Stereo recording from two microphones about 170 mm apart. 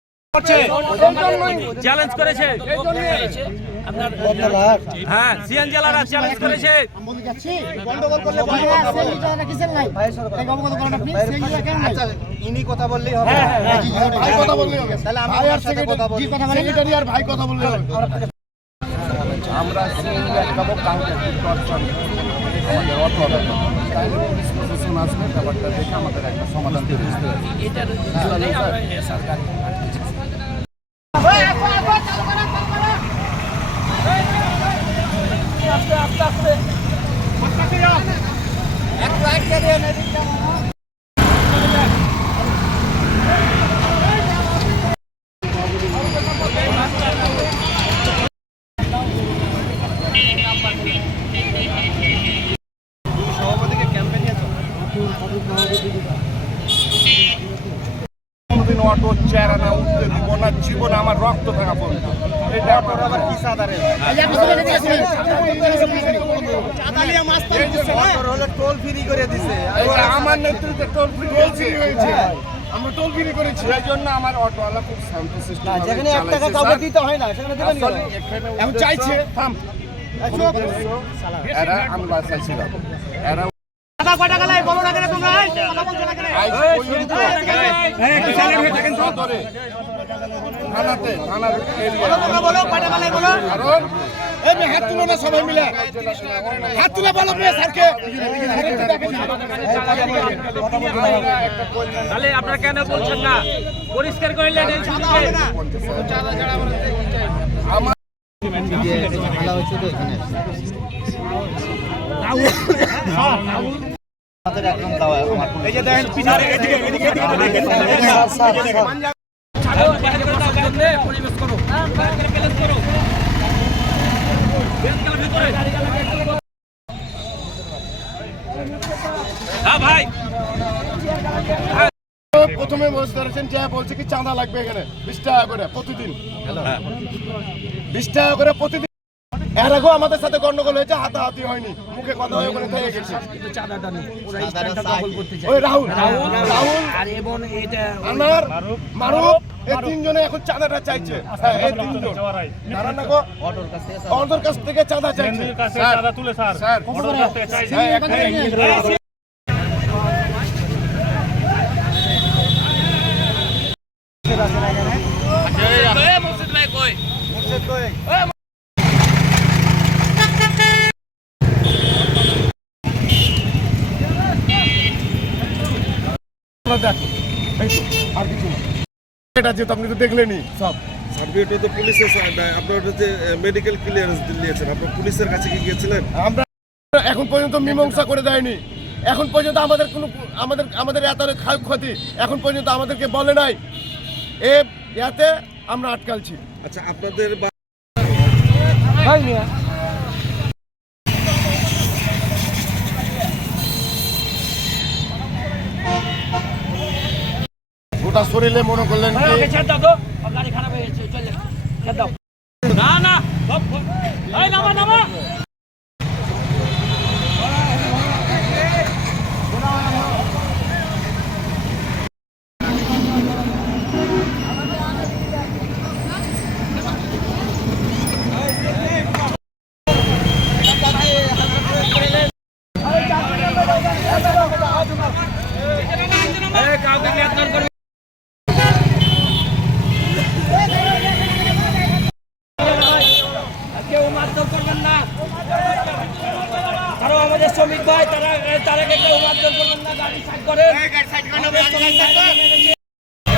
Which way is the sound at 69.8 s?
15° right (ahead or behind).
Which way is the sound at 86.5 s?
10° left (ahead or behind).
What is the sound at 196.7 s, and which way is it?
Speech, 90° right.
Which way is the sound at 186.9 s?
10° right (ahead or behind).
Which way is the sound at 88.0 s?
55° left (ahead or behind).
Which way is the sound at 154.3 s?
10° right (ahead or behind).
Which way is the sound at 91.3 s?
15° right (ahead or behind).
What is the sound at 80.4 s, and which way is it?
Speech, 50° right (ahead or behind).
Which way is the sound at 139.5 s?
15° right (ahead or behind).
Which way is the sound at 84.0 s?
30° right (ahead or behind).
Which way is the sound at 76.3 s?
35° left (ahead or behind).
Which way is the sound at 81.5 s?
25° right (ahead or behind).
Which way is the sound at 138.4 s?
15° right (ahead or behind).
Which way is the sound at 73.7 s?
10° right (ahead or behind).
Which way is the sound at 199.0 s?
30° right (ahead or behind).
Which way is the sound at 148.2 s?
15° right (ahead or behind).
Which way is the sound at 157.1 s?
35° right (ahead or behind).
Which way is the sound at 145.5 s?
15° right (ahead or behind).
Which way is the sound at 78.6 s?
35° right (ahead or behind).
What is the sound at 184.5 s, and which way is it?
Speech, 90° right.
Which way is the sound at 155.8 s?
5° right (ahead or behind).